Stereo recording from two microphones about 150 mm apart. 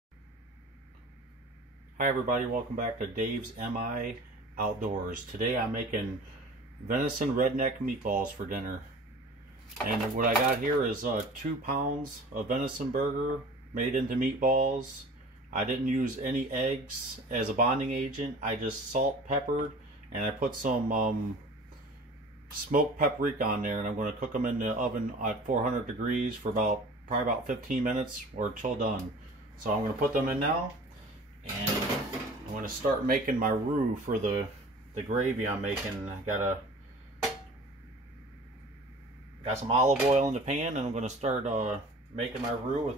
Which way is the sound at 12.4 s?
65° right (ahead or behind).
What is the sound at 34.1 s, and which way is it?
Speech, 45° right (ahead or behind).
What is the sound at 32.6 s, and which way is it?
Speech, 70° right (ahead or behind).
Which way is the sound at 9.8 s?
65° right (ahead or behind).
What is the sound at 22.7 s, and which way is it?
Speech, 65° right (ahead or behind).